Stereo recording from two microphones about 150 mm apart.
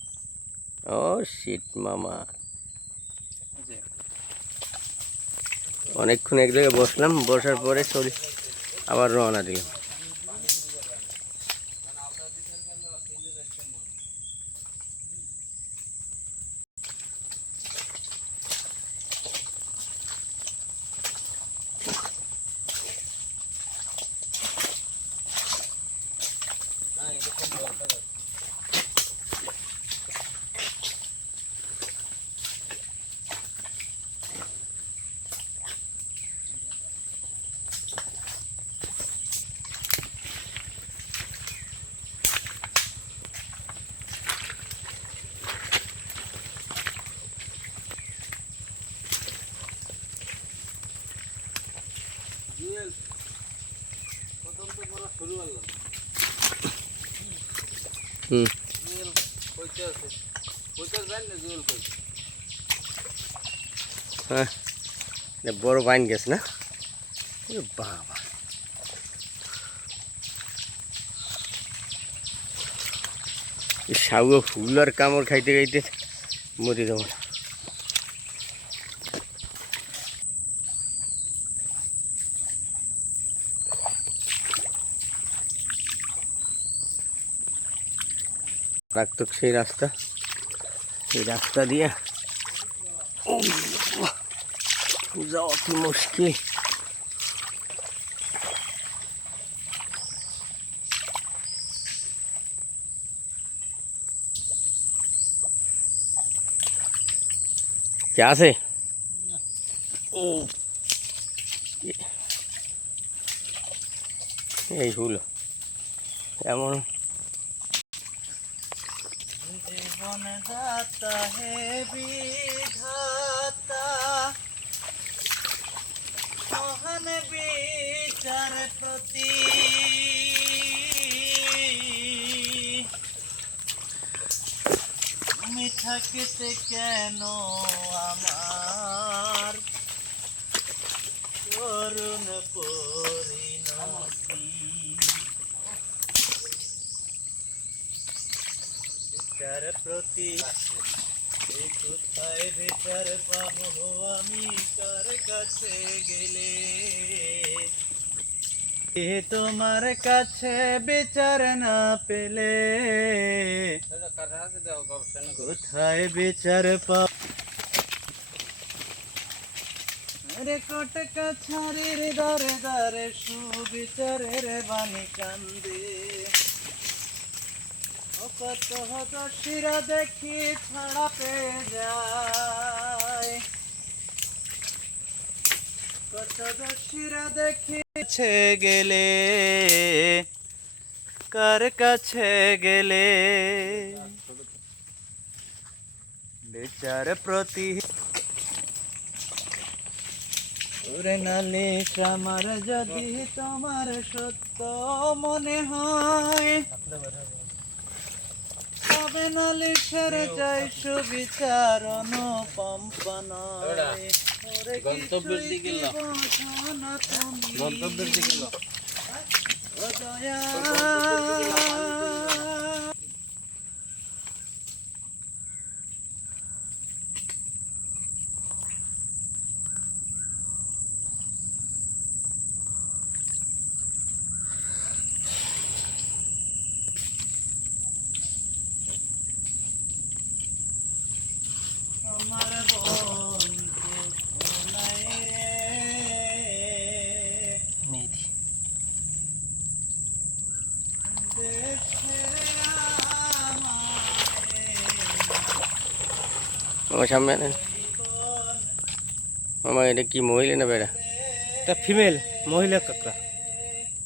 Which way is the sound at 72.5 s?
Centre (ahead or behind).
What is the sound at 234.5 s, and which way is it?
Wild animals, 5° right (ahead or behind).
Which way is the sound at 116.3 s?
15° right (ahead or behind).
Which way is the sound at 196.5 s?
10° right (ahead or behind).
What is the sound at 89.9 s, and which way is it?
Trickle, 5° left (ahead or behind).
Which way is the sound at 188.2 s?
30° right (ahead or behind).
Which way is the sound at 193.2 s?
15° left (ahead or behind).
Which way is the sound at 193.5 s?
5° right (ahead or behind).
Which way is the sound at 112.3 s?
70° right (ahead or behind).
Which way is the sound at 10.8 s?
Centre (ahead or behind).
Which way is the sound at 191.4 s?
Centre (ahead or behind).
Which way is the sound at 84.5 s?
15° right (ahead or behind).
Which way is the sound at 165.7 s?
90° right.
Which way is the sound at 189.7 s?
5° left (ahead or behind).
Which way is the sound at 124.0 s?
10° left (ahead or behind).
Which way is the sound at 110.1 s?
Centre (ahead or behind).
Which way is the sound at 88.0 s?
25° right (ahead or behind).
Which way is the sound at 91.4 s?
10° left (ahead or behind).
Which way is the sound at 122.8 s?
5° left (ahead or behind).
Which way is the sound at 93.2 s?
Centre (ahead or behind).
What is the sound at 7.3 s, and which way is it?
Speech, centre (ahead or behind).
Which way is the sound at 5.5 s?
20° left (ahead or behind).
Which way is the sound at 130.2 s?
65° right (ahead or behind).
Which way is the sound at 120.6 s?
5° left (ahead or behind).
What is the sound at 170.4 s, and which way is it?
Speech, 20° right (ahead or behind).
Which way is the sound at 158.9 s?
60° right (ahead or behind).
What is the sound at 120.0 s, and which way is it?
Speech, 15° left (ahead or behind).